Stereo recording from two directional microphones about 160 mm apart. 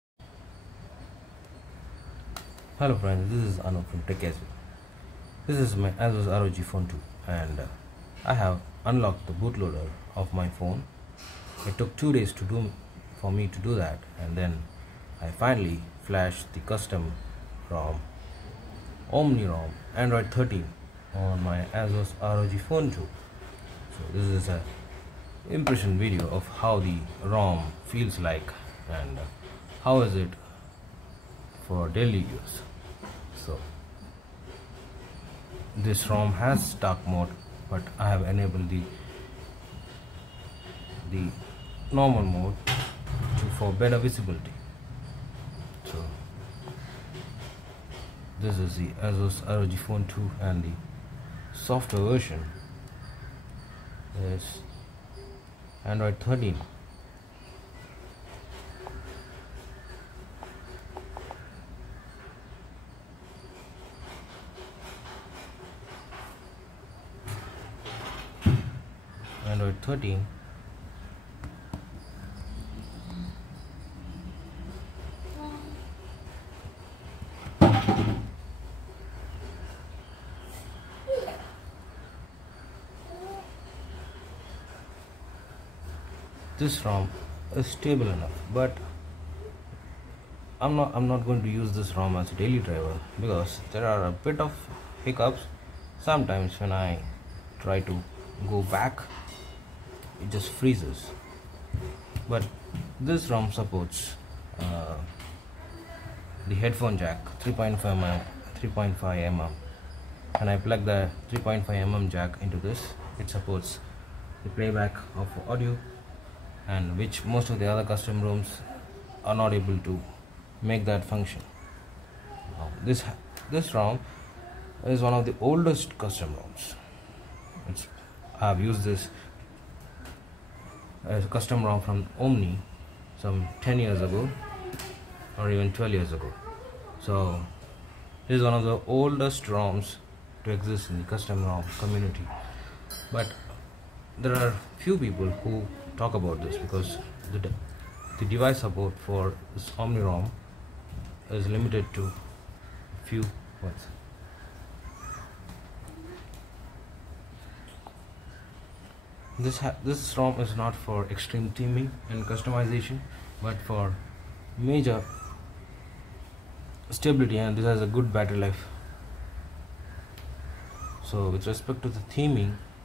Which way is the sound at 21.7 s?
15° right (ahead or behind).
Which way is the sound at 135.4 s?
5° right (ahead or behind).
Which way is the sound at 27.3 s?
10° right (ahead or behind).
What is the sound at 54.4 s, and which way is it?
Speech, 10° right (ahead or behind).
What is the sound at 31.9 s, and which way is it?
Speech, 5° right (ahead or behind).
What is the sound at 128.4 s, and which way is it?
Speech, 5° right (ahead or behind).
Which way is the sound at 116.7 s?
5° right (ahead or behind).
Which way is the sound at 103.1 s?
5° right (ahead or behind).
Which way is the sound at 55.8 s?
10° right (ahead or behind).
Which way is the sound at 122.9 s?
5° right (ahead or behind).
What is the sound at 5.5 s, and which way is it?
Speech, 15° right (ahead or behind).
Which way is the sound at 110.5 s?
10° right (ahead or behind).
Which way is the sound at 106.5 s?
Centre (ahead or behind).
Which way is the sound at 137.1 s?
5° right (ahead or behind).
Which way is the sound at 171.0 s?
5° right (ahead or behind).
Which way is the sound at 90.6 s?
5° right (ahead or behind).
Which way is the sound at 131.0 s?
10° right (ahead or behind).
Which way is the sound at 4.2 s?
15° right (ahead or behind).